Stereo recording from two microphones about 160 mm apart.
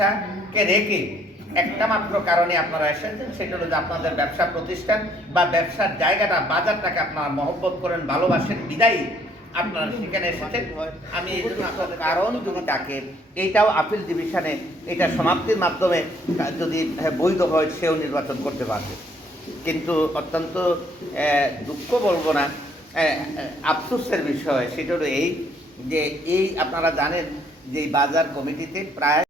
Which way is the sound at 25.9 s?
15° right (ahead or behind).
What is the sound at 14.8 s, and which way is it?
A man's voice, 10° left (ahead or behind).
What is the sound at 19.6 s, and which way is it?
A man's voice, 10° left (ahead or behind).